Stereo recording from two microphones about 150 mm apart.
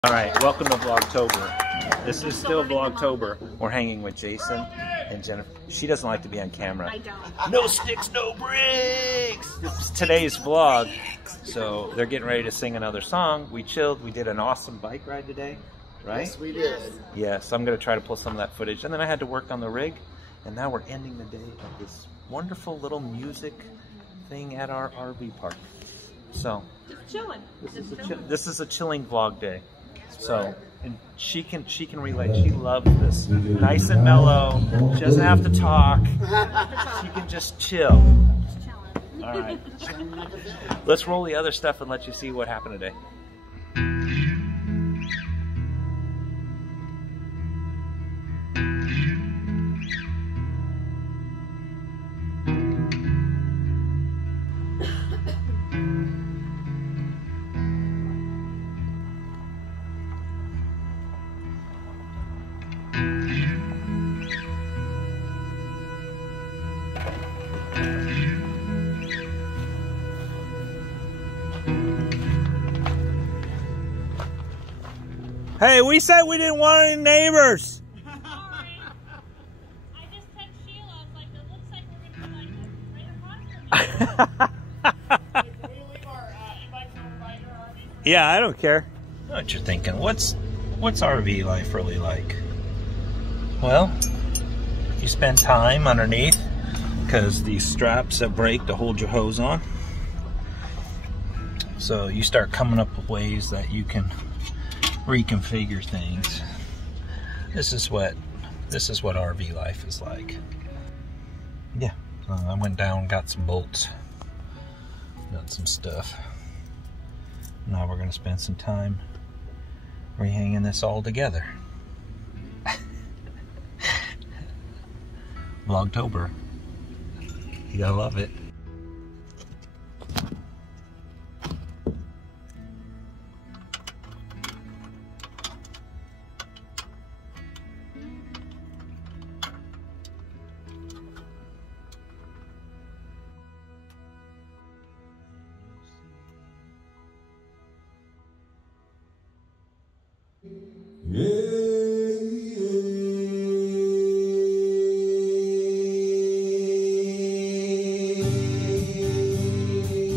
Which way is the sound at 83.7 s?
10° right (ahead or behind).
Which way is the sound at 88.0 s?
15° right (ahead or behind).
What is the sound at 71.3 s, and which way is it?
Music, centre (ahead or behind).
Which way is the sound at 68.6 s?
Centre (ahead or behind).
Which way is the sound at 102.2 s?
5° right (ahead or behind).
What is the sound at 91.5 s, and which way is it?
Music, 5° right (ahead or behind).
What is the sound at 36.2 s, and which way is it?
Speech, 25° right (ahead or behind).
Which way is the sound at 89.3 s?
5° right (ahead or behind).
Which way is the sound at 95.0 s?
10° left (ahead or behind).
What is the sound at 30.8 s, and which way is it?
Speech, 10° left (ahead or behind).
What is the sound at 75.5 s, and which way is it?
A man's voice, 20° right (ahead or behind).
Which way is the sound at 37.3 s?
10° left (ahead or behind).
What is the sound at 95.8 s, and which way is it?
Speech, 5° right (ahead or behind).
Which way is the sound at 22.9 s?
15° left (ahead or behind).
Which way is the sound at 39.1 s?
5° left (ahead or behind).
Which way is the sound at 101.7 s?
25° right (ahead or behind).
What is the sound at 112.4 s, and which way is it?
Speech, centre (ahead or behind).